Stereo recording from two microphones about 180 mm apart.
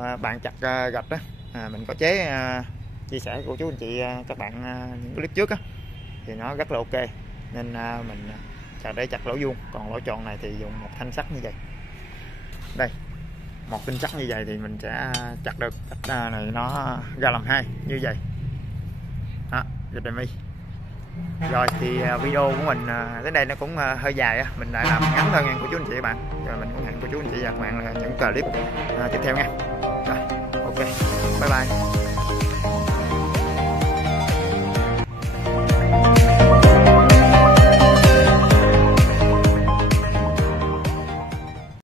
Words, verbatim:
À, bạn chặt à, gạch đó, à, mình có chế à, chia sẻ với cô chú anh chị à, các bạn à, những clip trước á, thì nó rất là ok, nên à, mình chặt để chặt lỗ vuông. Còn lỗ tròn này thì dùng một thanh sắt như vậy, đây một thanh sắt như vậy thì mình sẽ chặt được gạch này nó ra làm hai như vậy đó, gạch đầm mi. Rồi thì video của mình đến đây nó cũng hơi dài á, mình lại làm ngắn hơn nha cô chú anh chị các bạn. Rồi mình cũng hẹn cô chú anh chị và các bạn là những clip tiếp theo nha. Rồi ok, bye bye.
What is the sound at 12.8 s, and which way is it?
Speech, 20° left (ahead or behind).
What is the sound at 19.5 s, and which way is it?
Speech, 5° left (ahead or behind).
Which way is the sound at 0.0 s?
10° left (ahead or behind).